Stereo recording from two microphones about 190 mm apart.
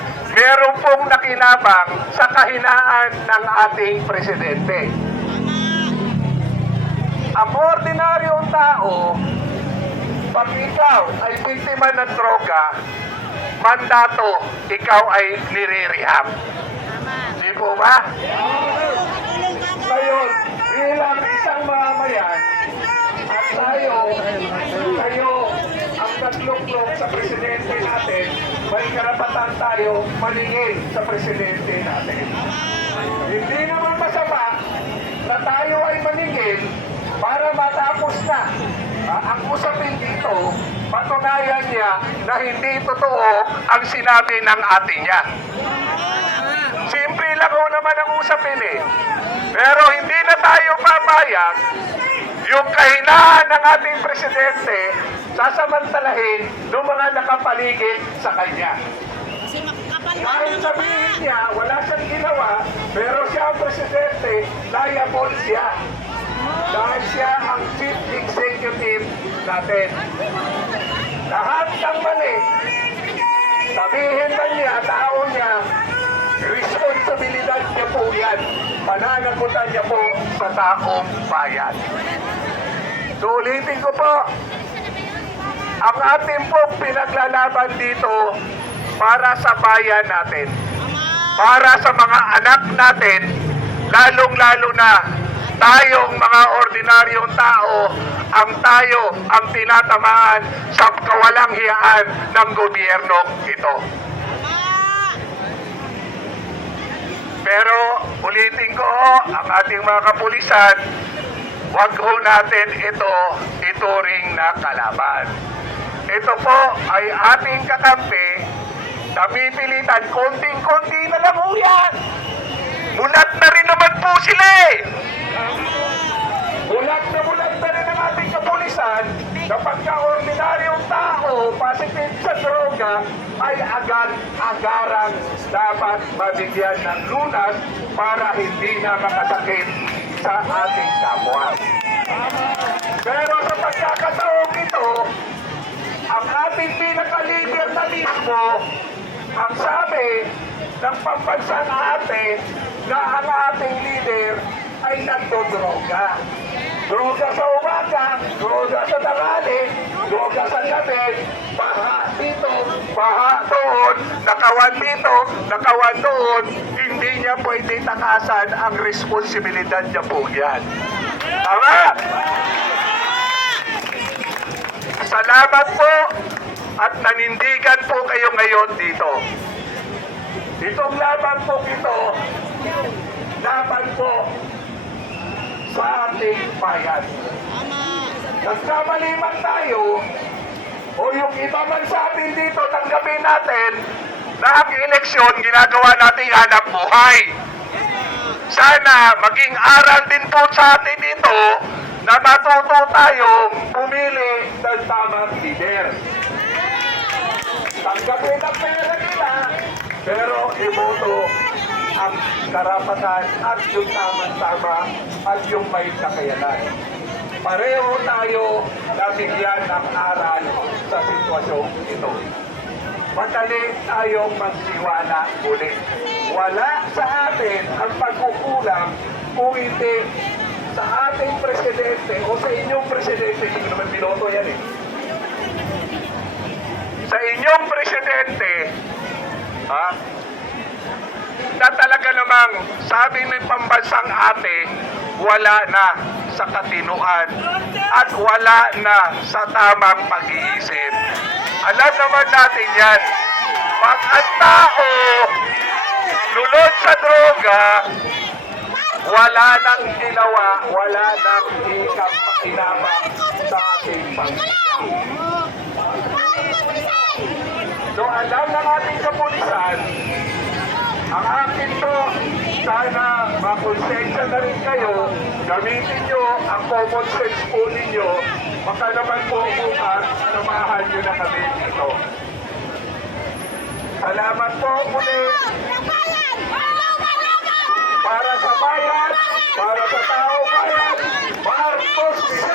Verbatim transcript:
meron pong nakinabang sa kahinaan ng ating presidente. Ang ordinaryong tao, pag ikaw ay biktima ng droga, mandato, ikaw ay nire-rehab. Di po ba? Ngayon, bilang isang mamamayan, at tayo, kayo, ang nagluklok sa presidente natin, may karapatan tayo maningin sa presidente natin. Hindi naman masama na tayo ay maningin para matapos na uh, ang usapin dito, patunayan niya na hindi totoo ang sinabi ng ate niya. Simple lang ho naman ang usapin eh. Pero hindi na tayo papayag yung kahinaan ng ating presidente sasamantalahin ng mga nakapaligid sa kanya. Kahit sabihin niya, wala siyang ginawa, pero siya ang presidente, liable siya. Dahil siya ang chief executive natin. Lahat ng mali, sabihin na niya, tao niya, responsibilidad niya po yan. Pananagutan niya po sa taong bayan. So, ulitin ko po, ang ating pong pinaglalaban dito para sa bayan natin, para sa mga anak natin, lalong-lalo na tayong mga ordinaryong tao, ang tayo ang tinatamaan sa kawalang hiyaan ng gobyerno ito. Pero ulitin ko ang ating mga kapulisan, wag ho natin ito ituring na kalaban. Ito po ay ating kakampi na pipilitan, konting-konti na lang ho yan. Mulat na rin naman po sila eh. Mulat na mulat na rin ang ating kapulisan na pagka-ordinaryong tao, positive sa droga, ay agad-agarang dapat mabigyan ng lunas para hindi na makasakit sa ating kapwa. Pero sa pagkakataong ito, ang ating pinaka-leader na mismo, ang sabi ng pambansang ate na ang ating leader ay nagdodroga. Droga sa umaga, droga sa tanghali, droga sa gabi, baha dito, baha doon, nakawan dito, nakawan doon, hindi niya pwede takasan ang responsibilidad niya po yan. Tama? Salamat po at nanindigan po kayo ngayon dito. Itong laban po ito, laban po sa ating bayan. Nagkamali man tayo, o yung iba man sa atin dito, tanggapin natin na ang eleksyon, ginagawa natin hanap buhay. Sana maging aral din po sa atin dito na matuto tayo pumili ng tamang leader. Tanggapin ang pera nila, pero iboto ang karapatan at yung tama-tama at yung may kakayanan. Pareho tayo nabigyan ng aral sa sitwasyong ito. Madali tayong magsiwala ulit. Wala sa atin ang pagkukulang kung hindi sa ating presidente o sa inyong presidente. Hindi naman binoto yan eh. Sa inyong presidente, ha? Na talaga namang sabi ng pambansang ate, wala na sa katinuan at wala na sa tamang pag-iisip. Alam naman natin yan. Pag ang tao lulod sa droga, wala nang ginawa, wala nang ikapakinabang sa ating pangyayaman. So alam ng ating kapulisan, ang akin to, sana makonsensya na rin kayo, gamitin nyo ang common sense po ninyo, baka naman po bukas, samahan nyo na kami dito. Salamat po muli. Para sa bayan, para sa tao bayan, Marcos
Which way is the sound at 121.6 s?
30° right (ahead or behind).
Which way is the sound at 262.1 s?
20° left (ahead or behind).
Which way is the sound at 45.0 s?
5° right (ahead or behind).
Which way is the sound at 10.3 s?
35° right (ahead or behind).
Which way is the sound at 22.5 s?
55° left (ahead or behind).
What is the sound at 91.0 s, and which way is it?
Sheep, 25° right (ahead or behind).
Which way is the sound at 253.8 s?
5° left (ahead or behind).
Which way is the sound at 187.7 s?
25° right (ahead or behind).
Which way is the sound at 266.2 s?
20° left (ahead or behind).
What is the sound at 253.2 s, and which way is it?
Run, 15° left (ahead or behind).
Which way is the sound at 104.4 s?
25° right (ahead or behind).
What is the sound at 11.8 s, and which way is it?
A man's voice, 15° right (ahead or behind).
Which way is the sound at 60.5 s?
30° right (ahead or behind).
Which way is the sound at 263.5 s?
20° left (ahead or behind).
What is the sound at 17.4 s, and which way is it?
Speech, 20° left (ahead or behind).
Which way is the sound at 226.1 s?
35° left (ahead or behind).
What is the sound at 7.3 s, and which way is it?
Speech, 10° right (ahead or behind).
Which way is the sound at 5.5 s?
35° right (ahead or behind).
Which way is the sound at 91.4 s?
Centre (ahead or behind).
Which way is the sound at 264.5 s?
25° left (ahead or behind).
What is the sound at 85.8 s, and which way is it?
A man's voice, 5° right (ahead or behind).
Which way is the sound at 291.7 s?
30° left (ahead or behind).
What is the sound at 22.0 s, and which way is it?
Speech, 45° left (ahead or behind).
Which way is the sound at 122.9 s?
15° right (ahead or behind).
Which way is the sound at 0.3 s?
10° left (ahead or behind).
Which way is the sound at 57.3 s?
5° left (ahead or behind).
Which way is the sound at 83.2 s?
10° right (ahead or behind).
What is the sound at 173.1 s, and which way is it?
Crowd, 5° right (ahead or behind).